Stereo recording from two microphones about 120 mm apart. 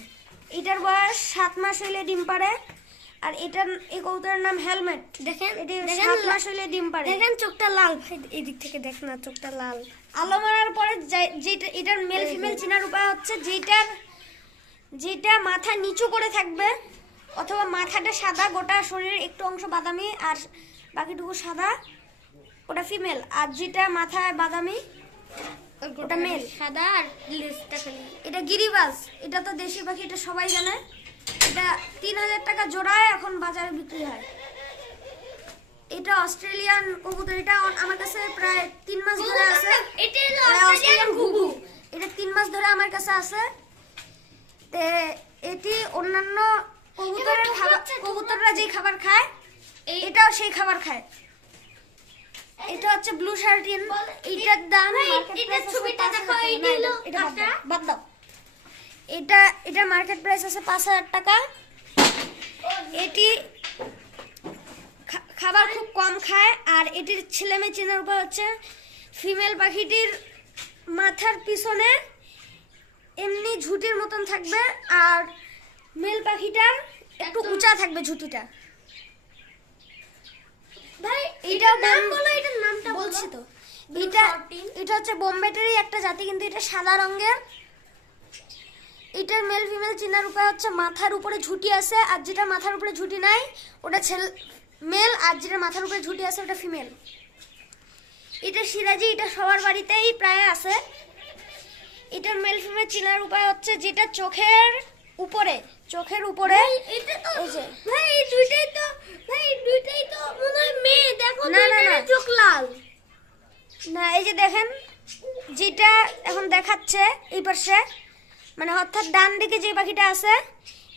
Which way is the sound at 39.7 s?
90° right.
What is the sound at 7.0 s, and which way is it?
A woman's voice, 90° right.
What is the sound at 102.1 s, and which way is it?
A child's voice, 45° right (ahead or behind).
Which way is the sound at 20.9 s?
15° right (ahead or behind).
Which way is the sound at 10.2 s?
Centre (ahead or behind).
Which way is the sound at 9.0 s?
15° right (ahead or behind).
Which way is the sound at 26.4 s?
90° right.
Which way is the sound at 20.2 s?
5° right (ahead or behind).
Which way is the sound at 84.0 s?
30° right (ahead or behind).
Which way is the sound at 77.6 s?
30° right (ahead or behind).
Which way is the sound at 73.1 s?
45° right (ahead or behind).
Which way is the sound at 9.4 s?
30° right (ahead or behind).